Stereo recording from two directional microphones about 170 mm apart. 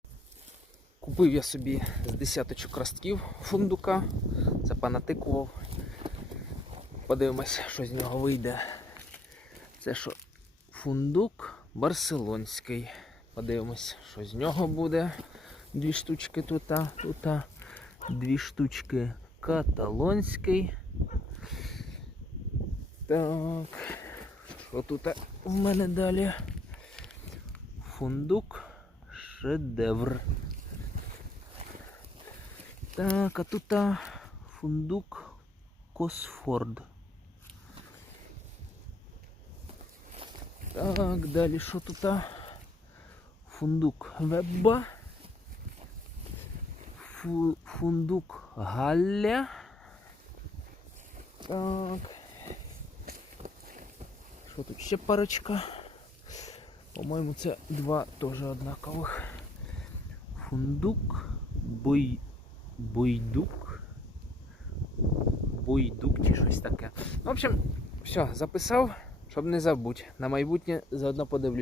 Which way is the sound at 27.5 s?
Centre (ahead or behind).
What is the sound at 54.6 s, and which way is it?
Speech, 35° left (ahead or behind).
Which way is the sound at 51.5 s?
35° left (ahead or behind).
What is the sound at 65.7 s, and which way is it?
Speech, centre (ahead or behind).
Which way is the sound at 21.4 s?
Centre (ahead or behind).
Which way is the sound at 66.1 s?
15° left (ahead or behind).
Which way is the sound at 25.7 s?
15° left (ahead or behind).